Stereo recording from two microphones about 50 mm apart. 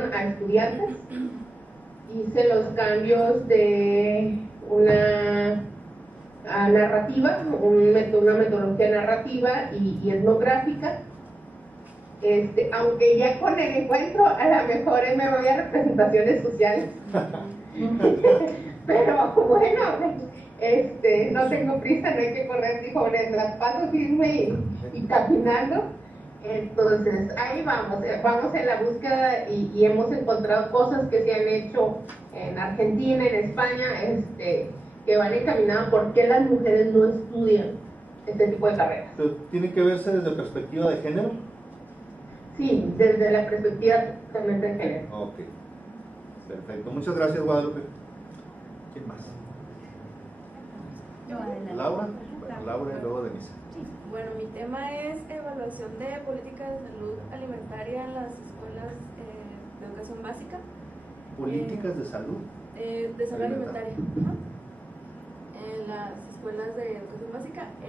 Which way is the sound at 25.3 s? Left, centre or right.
Left.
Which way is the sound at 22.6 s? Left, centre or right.
Left.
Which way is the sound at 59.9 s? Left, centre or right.
Right.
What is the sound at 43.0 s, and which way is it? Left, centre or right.
A man's voice, left.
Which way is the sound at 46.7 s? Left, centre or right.
Left.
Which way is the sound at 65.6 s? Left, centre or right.
Right.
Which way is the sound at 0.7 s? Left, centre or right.
Right.